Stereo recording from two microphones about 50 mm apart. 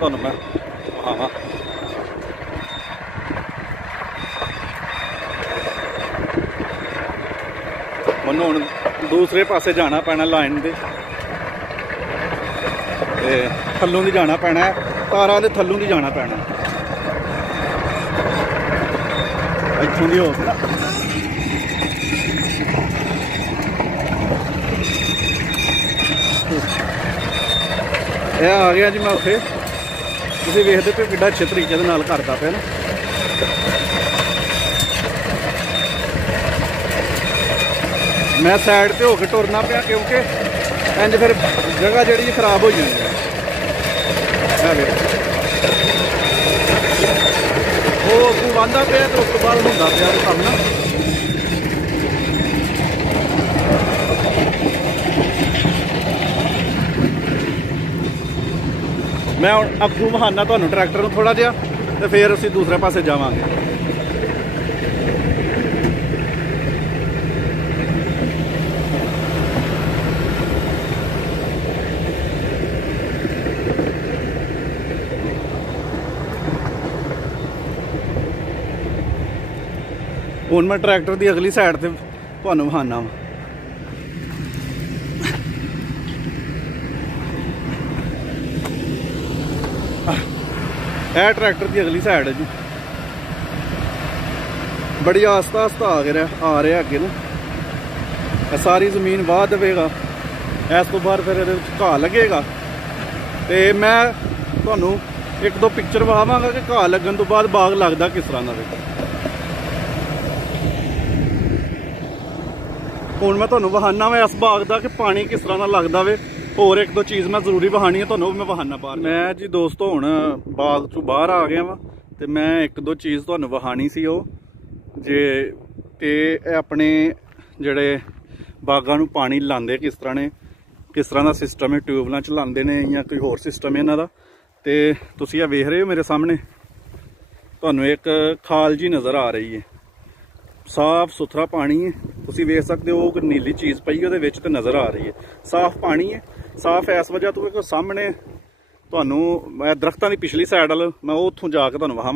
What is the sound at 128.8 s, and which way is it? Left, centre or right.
Speech, right.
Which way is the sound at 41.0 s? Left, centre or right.
Centre.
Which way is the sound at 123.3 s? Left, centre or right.
Right.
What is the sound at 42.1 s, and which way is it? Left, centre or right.
Speech, right.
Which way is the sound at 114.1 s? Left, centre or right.
Right.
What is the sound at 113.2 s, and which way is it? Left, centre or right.
Speech, right.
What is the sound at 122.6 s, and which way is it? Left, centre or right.
Speech, centre.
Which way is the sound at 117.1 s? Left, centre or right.
Right.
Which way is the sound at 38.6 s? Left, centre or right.
Right.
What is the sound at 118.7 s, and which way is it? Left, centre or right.
Speech, centre.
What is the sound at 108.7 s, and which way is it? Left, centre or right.
Vehicle, left.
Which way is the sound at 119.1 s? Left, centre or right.
Right.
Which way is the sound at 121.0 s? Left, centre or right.
Right.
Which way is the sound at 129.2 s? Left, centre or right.
Right.